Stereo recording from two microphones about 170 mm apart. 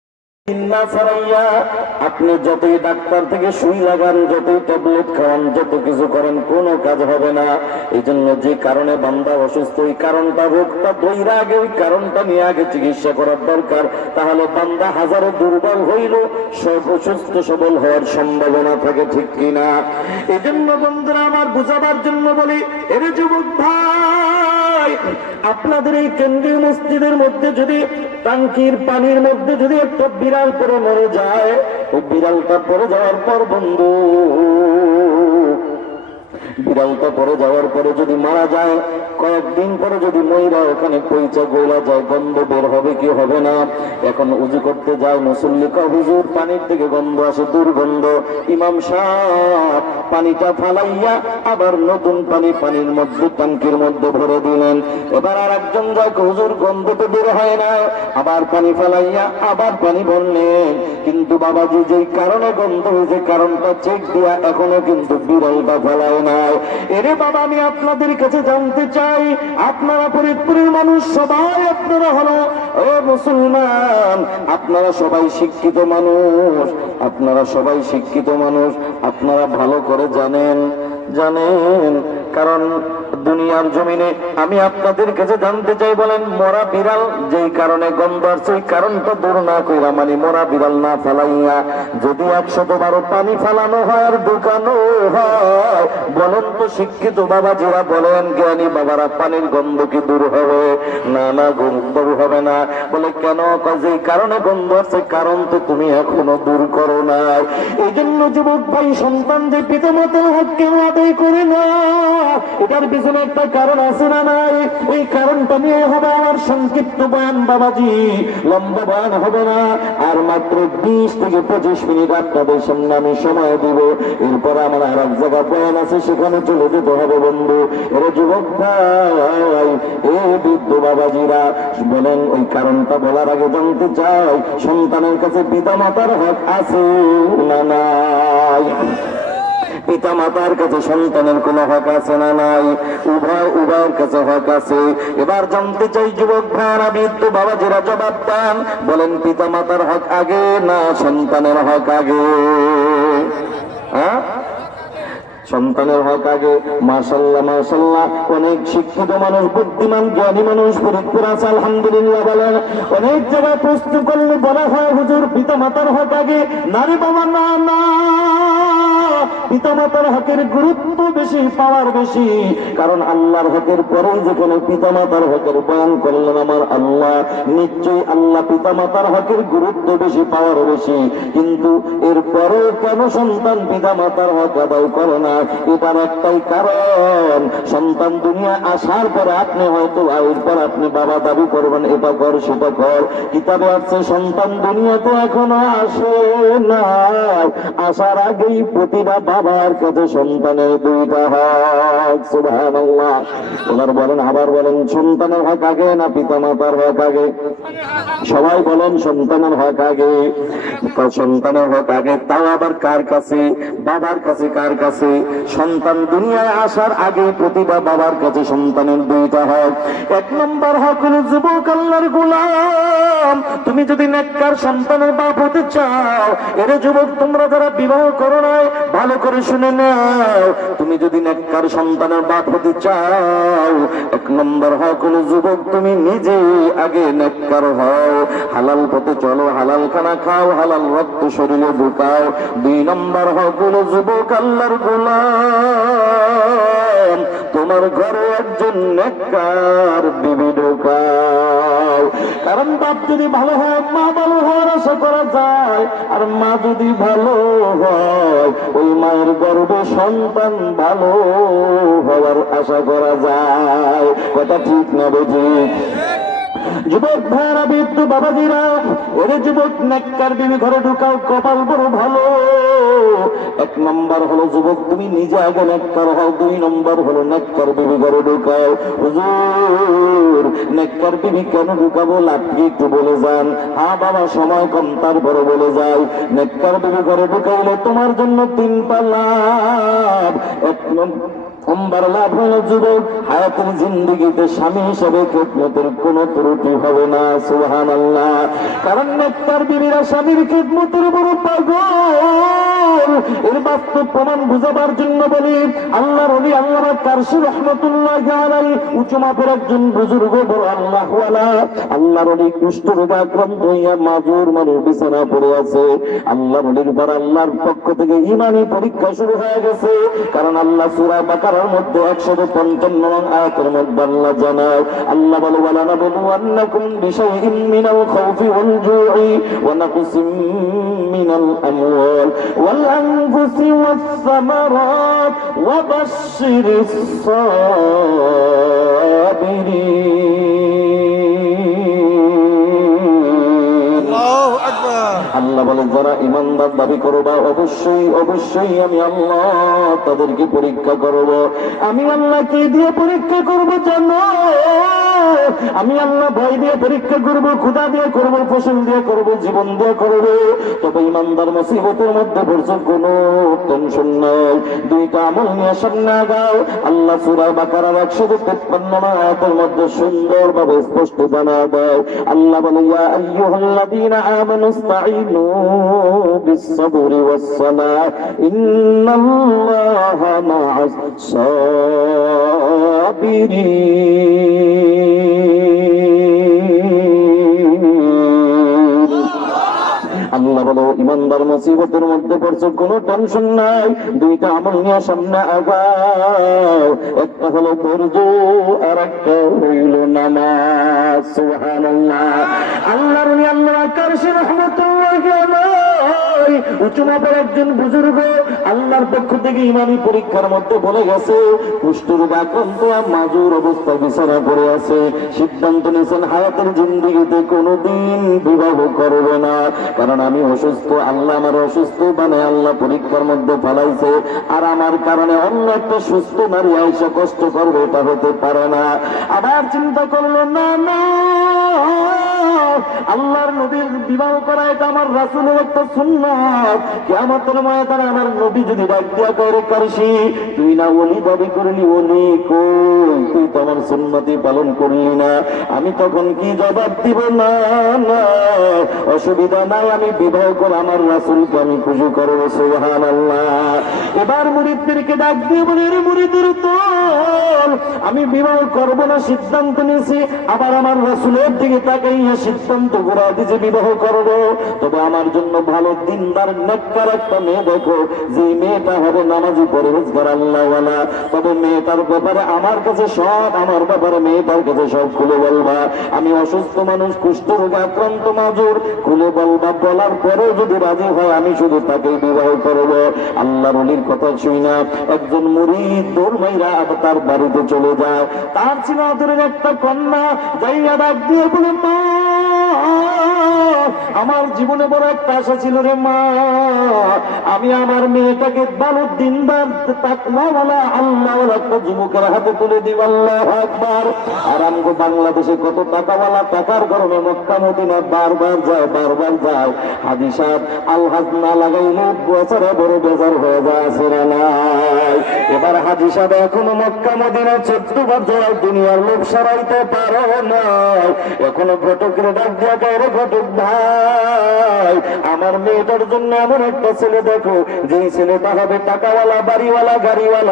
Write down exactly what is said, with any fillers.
আপনি যতই ডাক্তার থেকে সুই লাগান, যতই ট্যাবলেট খাওয়ান, যত কিছু করেন, কোনো কাজ হবে না। এই জন্য যে কারণে বান্দা অসুস্থ, ওই কারণটা রোগটা দইরা আগে ওই কারণটা নিয়ে আগে চিকিৎসা করার দরকার। তাহলে বান্দা হাজারো দুর্বল হইল সব অসুস্থ সবল হওয়ার সম্ভাবনা থাকে, ঠিক কিনা? এই জন্য বন্ধুরা আমার বুঝাবার জন্য বলি, এর যুবক ভাই, আপনাদের এই কেন্দ্রীয় মসজিদের মধ্যে যদি টাঙ্কির পানির মধ্যে যদি একটা বিড়াল পরে মরে যায়, ওই বিড়ালটা পরে যাওয়ার পর বন্ধু বিড়ালটা পরে যাওয়ার পরে যদি মারা যায়, কয়েকদিন পরে যদি মহিলা ওখানে পয়সা গোলা যায়, গন্ধ বের হবে কি হবে না? এখন উজু করতে যায় মুসল্লি, হুজুর পানির থেকে গন্ধ আসে, দুর্গন্ধ। ইমাম সাহেব পানিটা ফালাইয়া আবার নতুন পানি পানির মধ্যে টাঙ্কির মধ্যে ভরে দিলেন। এবার আর একজন যায়, হুজুর গন্ধ তো বের হয় না, আবার পানি ফালাইয়া আবার পানি ভরলেন। কিন্তু বাবাজি যেই কারণে গন্ধ হয়েছে কারণটা চেক দিয়া এখনো কিন্তু বিড়ালটা ফেলায় না। এরে বাবা, আমি আপনাদের কাছে জানতে চাই, আপনারা ফরিদপুরের মানুষ সবাই, আপনারা হলো ও মুসলমান, আপনারা সবাই শিক্ষিত মানুষ, আপনারা সবাই শিক্ষিত মানুষ, আপনারা ভালো করে জানেন জানেন কারণ দুনিয়ার জমিনে আমি আপনাদের কাছে জানতে চাই, বলেন মরা বিড়াল যেই কারণে গন্ধ আসছে ওই কারণটা দূর না কইরা, মানে মরা বিড়াল না ফেলাইয়া যদি একশত বারো পানি ফেলানো হয় আর ঢুকানো হয়, বলেন তো শিক্ষিত বাবা যারা বলেন, জ্ঞানী বাবারা, পানির গন্ধ কি দূর হবে? না না, দূর হবে না। বলে কেন? যেই কারণে গন্ধ আসছে কারণ তো তুমি এখনো দূর করো না। এই জন্য যুবক ভাই, সন্তান যে পিতা মাতার হককে আদায় করে না, এটার পিছনে একটা কারণ আছে না নাই? ওই কারণটা নিয়ে হবে আমার সংক্ষিপ্ত বয়ান বাবাজি, লম্বা বয়ান হবে না। আর মাত্র বিশ থেকে পঁচিশ মিনিট আপনাদের সামনে আমি সময় দিব, এরপর আমার আর এক জায়গা বয়ান আছে, সেখানে চলে যেতে হবে বন্ধু। এর যুবক ভাই, এ বৃদ্ধ বাবাজিরা বলেন, ওই কারণটা বলার আগে জানতে চাই, সন্তানের কাছে পিতা মাতার হক আছে না নাই? পিতা মাতার কাছে সন্তানের কোন হক আছে না নাই? উভয় উভয়ের কাছে হক আছে। এবার জানতে চাই যুবক ভাইরা, বৃদ্ধ বাবাজিরা জবাব দেন, বলেন পিতা মাতার হক আগে না সন্তানের হক আগে? হ্যাঁ, সন্তানের হক আগে। মাশাআল্লাহ মাশাআল্লাহ, অনেক শিক্ষিত মানুষ, বুদ্ধিমান জ্ঞানী মানুষ ফরিদপুর আছে আলহামদুলিল্লাহ। বলেন অনেক জায়গায় প্রশ্ন করলে বলা হয়, হুজুর পিতা মাতার হক আগে। নারী বাবা না না, পিতা মাতার হকের গুরুত্ব বেশি, পাওয়ার বেশি, কারণ আল্লাহর হকের পরেই যেখানে পিতা মাতার হকের বয়ান করলেন আমার আল্লাহ, নিশ্চয়ই আল্লাহ পিতা মাতার হকের গুরুত্ব বেশি, পাওয়ার বেশি। কিন্তু এরপরে কেন সন্তান পিতা মাতার হক আদায় করে না? এটার একটাই কারণ, সন্তান দুনিয়া আসার পরে আপনি হয়তো এরপর আপনি বাবা দাবি করবেন, এটা কর সেটা কর। কিতাবে আছে সন্তান দুনিয়াতে এখনো আসে না, আসার আগেই প্রতিটা বাবার কাছে সন্তানের দুইটা হক। সুবহানাল্লাহ। ওনার বলেন, আবার বলেন, সন্তানের হক আগে না পিতা মাতার হক আগে? সবাই বলেন সন্তানের হক আগে। সন্তানের হক আগে, তাও আবার কার কাছে? বাবার কাছে। কার কাছে? সন্তান দুনিয়ায় আসার আগে প্রতিটা বাবার কাছে সন্তানের দুইটা হক। এক নম্বর হক হল যুবক আল্লাহর গোলাম, তুমি যদি নেককার সন্তানের বাপ হতে চাও, এর যুবক তোমরা যারা বিবাহ করো নাই ভালো করে শুনে নাও, তুমি যদি নেককার সন্তানের বাপ হতে চাও, এক নম্বর হক হল যুবক তুমি নিজে আগে নেককার হও, হালাল পথে চলো, হালাল খানা খাও, হালাল রক্ত শরীরে ঢুকাও। দুই নম্বর হক হল যুবক আল্লাহর গোলাম, তোমার ঘরে একজন নেককার বিবি ঢুকাও। কারণ বাপ যদি ভালো হয়, মা ভালো হওয়ার আশা করা যায়, আর মা যদি ভালো হয়, ওই মায়ের গর্ভে সন্তান ভালো হওয়ার আশা করা যায়। কথা ঠিক না বেঠিক? যুবক ভাইরা, বৃদ্ধ বাবাজিরা, ওরে যুবক নেককার বিবি ঘরে ঢুকাও, কপাল বড় ভালো। এক নম্বর হলো যুবক তুমি নিজে আগে নেককার হও, দুই নম্বর হলো নেককার বিবি ঘরে ঢুকাও। হুজুর নেককার বিবি কেন ঢুকাবো, আপনি একটু বলে যান। হ্যাঁ বাবা সময় কম, তারপরে বলে যাই। নেককার বিবি ঘরে ঢুকাইলে তোমার জন্য তিনটা লাভ। এক নম্বর লাভ হলো যুবক হায়াতের জিন্দেগিতে স্বামী হিসেবে খেদমতের কোন ত্রুটি হবে না। সুবহানাল্লাহ। কারণ নেককার বিবিরা স্বামীর খেদমতের বড় পাগল। এর বাস্তব প্রমাণ বুঝাবার জন্য বলি, আল্লাহর ওলি আল্লামা কারশী রাহমাতুল্লাহি আলাইহি উচ্চ মাপের একজন বুজুর্গ বড় আল্লাহু ওয়ালা, আল্লাহর ওলি কুষ্ঠ রোগে আক্রান্ত হইয়া মাজুর মানুষ বিছানা পড়ে আছে। আল্লাহর ওলির পর আল্লাহর পক্ষ থেকে ঈমানি পরীক্ষা শুরু হয়ে গেছে। কারণ আল্লাহ সূরা বাকারার মধ্যে একশো পঞ্চান্ন নং আয়াতের মধ্যে আল্লাহ জানায়, আল্লাহ বলে ওয়ালা নাবলুওয়ান্নাকুম বিশাইইন মিনাল খাউফি ওয়াল জু'i ওয়া নাকসিম মিনাল আমওয়াল ওয়াল আনফুসি ওয়াস সামারাত ওয়া বাশশিরিস সাবিরিন। আল্লাহু আকবার। আল্লাহ বলে যারা ঈমানদার দাবি করবা অবশ্যই অবশ্যই আমি আল্লাহ তাদেরকে পরীক্ষা করব। আমি আল্লাহ কি দিয়ে পরীক্ষা করব জানো? আমি আল্লাহ ভয় দিয়ে পরীক্ষা করব, ক্ষুধা দিয়ে করব, ফসল দিয়ে করব, জীবন দিয়ে করব। তবে ঈমানদার মুসিবতের মধ্যে পড়ছে, কোনো টেনশন নাই। দুইটা আমল নিয়ে সামনে আগাও। আল্লাহ সূরা বাকারার একশো তেপ্পান্ন আয়াতের মধ্যে সুন্দরভাবে স্পষ্ট জানা দেয়। আল্লাহ বলে ইয়া আইয়ুহাল্লাযীনা আমানুস্তাঈনু বিস-সাবরি ওয়াস-সালাহ ইন্নাল্লাহা মা'আস সাবিরিন। আল্লাহ বলো ঈমানদার মুসিবতের মধ্যে পড়ছে, কোনো টেনশন নাই। দুইটা আমল নিয়ে সামনে আগাও। একটা হলো ধৈর্য আর একটা হইল নামাজ। সুবহানাল্লাহ। আল্লাহর ওলি আল্লামা কারশী রাহমাতুল্লাহি আলাইহি উচ্চ মাপের একজন বুজুর্গ আল্লাহর পক্ষ থেকে ঈমানি পরীক্ষার মধ্যে বলে গেছে, কুষ্ঠরোগে আক্রান্ত মাজুর অবস্থায় বিছানা পড়ে আছে। সিদ্ধান্ত নিয়েছেন হায়াতের জিন্দেগিতে কোনোদিন বিবাহ করবে না। কারণ আমি অসুস্থ, আল্লাহ আমার অসুস্থ বানায় আল্লাহ পরীক্ষার মধ্যে ফেলাইছে। আর আমার কারণে অন্য একটা সুস্থ নারী আইসা কষ্ট করবে, এটা হতে পারে না। আবার চিন্তা করলো না না আল্লাহর নবীর বিবাহ করা এটা আমার রাসূলের একটা সুন্নাত। কিয়ামতের ময়দানে আমার নবী যদি ডাক দিয়া করে, কারশী তুই না ওলি দাবি করলি, ওলি কই, তুই তো আমার সুন্নতি পালন করলি না। আমি তখন কি জবাব দিব? না না অসুবিধা নাই, আমি বিবাহ করে আমার রাসূলকে আমি খুশি করব। সুবহানাল্লাহ। এবার মুরিদদেরকে ডাক দিয়ে বলে, রে মুরিদের দল, আমি বিবাহ করব না সিদ্ধান্ত নিয়েছি। আবার আমার রাসূলের দিকে তাকাইয়া সিদ্ধান্ত ঘুরা দিয়েছে বিবাহ করব। তবে আমার জন্য ভালো দিনদার নেককার একটা মেয়ে দেখো, যে মেয়েটা হবে নামাজি পরহেজগার আল্লাহওয়ালা। তবে মেয়েটার ব্যাপারে আমার কাছে সব, আমার ব্যাপারে মেয়েটার কাছে সব খুলে বলবা। আমি অসুস্থ মানুষ, কুষ্ঠরোগে আক্রান্ত মাজুর, খুলে বলবা। বলার পরেও যদি রাজি হয় আমি শুধু তাকে বিবাহ করব। আল্লাহর ওলির কথা শুই না একজন মুরিদ দৌড় মাইরা তার বাড়িতে চলে যায়। তার ছিল আদরের একটা কন্যা। যাইয়া ডাক দিয়ে বলে, মা আমার জীবনে বড় একটা আশা ছিল রে মা, আমি আমার মেয়েটাকে ভালো দিনদার তাকওয়াওয়ালা আল্লাহওয়ালা একটা যুবকের হাতে তুলে দিব। আল্লাহু আকবার। আর আমগো বাংলাদেশে কত টাকাওয়ালা, টাকার গরমে মক্কা মদিনা বারবার যায় বারবার যায়। হাজী সাহেব আলহাজ না লাগাইলে বছরে বড় বেজার হয়ে যায়, আছে না নাই? এবার হাজী সাহেব এখনো মক্কা মদিনা চোদ্দ বার যায়, দুনিয়ার লোক সরাইতে পারে না। এখনো ঘটকের ডাক দিয়া করে, ঘটক ভাই আমার মেয়েটার জন্য এমন একটা ছেলে দেখো, যেই ছেলেটা হবে টাকাওয়ালা, বাড়িওয়ালা, গাড়িওয়ালা।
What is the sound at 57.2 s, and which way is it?
A man's voice, 40° left (ahead or behind).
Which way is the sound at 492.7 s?
35° left (ahead or behind).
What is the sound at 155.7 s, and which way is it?
A man's voice, 20° left (ahead or behind).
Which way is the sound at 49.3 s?
45° left (ahead or behind).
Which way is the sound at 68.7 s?
40° left (ahead or behind).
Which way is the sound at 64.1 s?
45° left (ahead or behind).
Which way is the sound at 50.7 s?
40° left (ahead or behind).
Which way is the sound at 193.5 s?
25° left (ahead or behind).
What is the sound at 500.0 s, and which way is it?
Speech, 35° left (ahead or behind).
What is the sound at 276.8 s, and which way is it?
A man's voice, 30° left (ahead or behind).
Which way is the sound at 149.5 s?
10° right (ahead or behind).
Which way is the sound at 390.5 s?
25° left (ahead or behind).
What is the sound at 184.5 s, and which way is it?
A man's voice, 30° left (ahead or behind).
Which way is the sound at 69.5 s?
40° left (ahead or behind).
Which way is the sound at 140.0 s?
5° right (ahead or behind).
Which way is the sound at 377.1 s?
30° left (ahead or behind).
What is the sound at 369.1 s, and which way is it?
A man's voice, 30° left (ahead or behind).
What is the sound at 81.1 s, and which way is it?
Mantra, 20° left (ahead or behind).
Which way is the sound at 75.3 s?
40° left (ahead or behind).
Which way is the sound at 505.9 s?
40° left (ahead or behind).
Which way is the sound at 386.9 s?
30° left (ahead or behind).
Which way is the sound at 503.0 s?
35° left (ahead or behind).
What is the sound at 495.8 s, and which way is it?
Speech, 40° left (ahead or behind).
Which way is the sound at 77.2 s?
40° left (ahead or behind).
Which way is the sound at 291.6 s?
25° left (ahead or behind).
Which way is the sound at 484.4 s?
35° left (ahead or behind).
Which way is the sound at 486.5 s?
35° left (ahead or behind).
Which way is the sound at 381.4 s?
30° left (ahead or behind).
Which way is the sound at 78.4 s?
30° left (ahead or behind).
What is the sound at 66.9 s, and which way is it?
A man's voice, 40° left (ahead or behind).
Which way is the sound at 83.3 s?
10° left (ahead or behind).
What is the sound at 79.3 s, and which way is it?
A man's voice, 35° left (ahead or behind).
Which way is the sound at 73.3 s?
40° left (ahead or behind).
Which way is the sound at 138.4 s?
25° left (ahead or behind).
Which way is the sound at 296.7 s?
30° left (ahead or behind).